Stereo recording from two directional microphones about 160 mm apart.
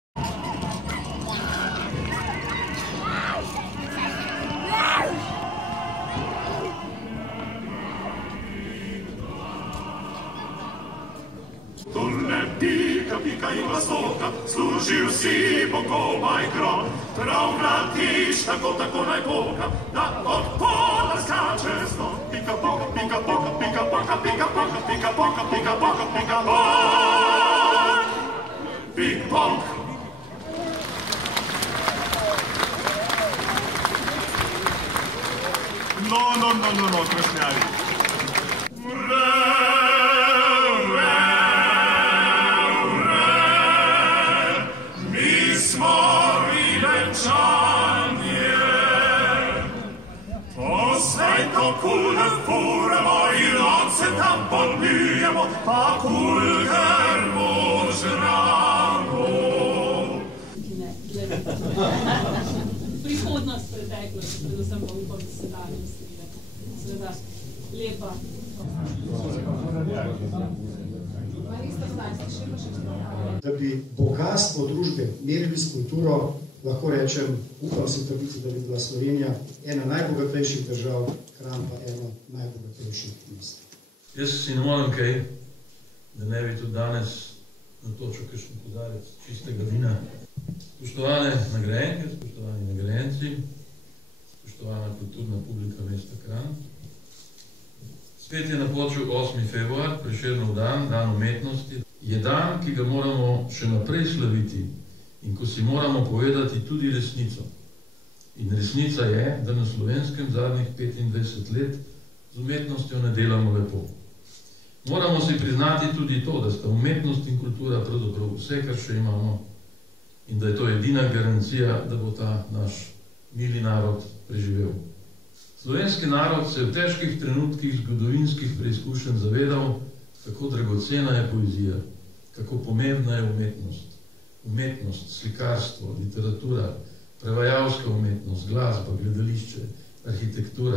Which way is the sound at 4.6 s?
15° right (ahead or behind).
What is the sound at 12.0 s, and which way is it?
Music, 5° left (ahead or behind).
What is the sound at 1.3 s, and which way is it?
Music, 25° left (ahead or behind).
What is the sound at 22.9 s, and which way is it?
Music, 5° left (ahead or behind).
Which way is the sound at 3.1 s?
Centre (ahead or behind).